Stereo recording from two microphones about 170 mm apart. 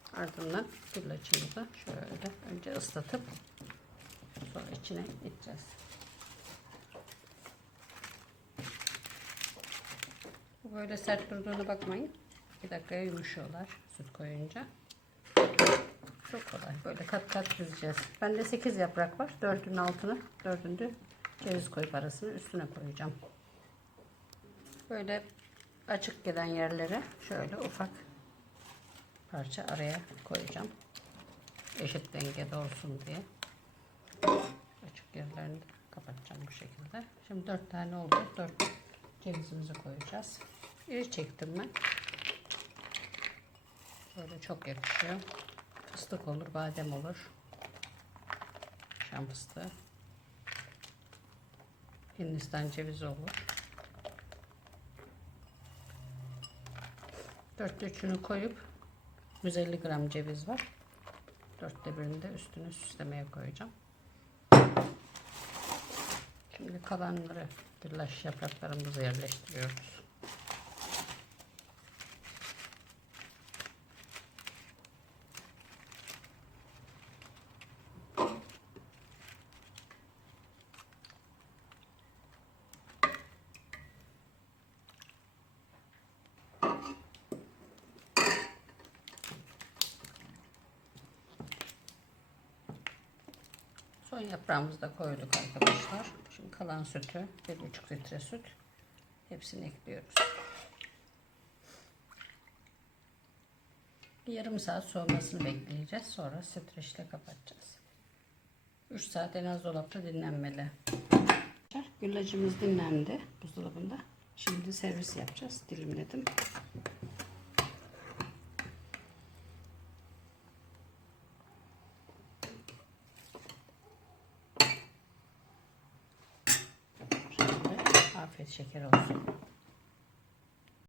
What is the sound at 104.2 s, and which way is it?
Speech, centre (ahead or behind).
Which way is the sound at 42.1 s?
5° right (ahead or behind).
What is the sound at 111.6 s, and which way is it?
Speech, centre (ahead or behind).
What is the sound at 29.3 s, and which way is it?
Speech, centre (ahead or behind).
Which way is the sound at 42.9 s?
30° right (ahead or behind).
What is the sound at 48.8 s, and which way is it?
Typing, 10° left (ahead or behind).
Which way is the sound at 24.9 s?
5° left (ahead or behind).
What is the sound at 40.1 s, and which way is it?
Speech, 10° right (ahead or behind).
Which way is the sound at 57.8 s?
Centre (ahead or behind).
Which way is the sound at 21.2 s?
15° right (ahead or behind).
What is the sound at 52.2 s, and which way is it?
Speech, 5° left (ahead or behind).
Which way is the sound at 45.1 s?
5° right (ahead or behind).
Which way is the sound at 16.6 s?
15° right (ahead or behind).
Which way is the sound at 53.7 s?
5° left (ahead or behind).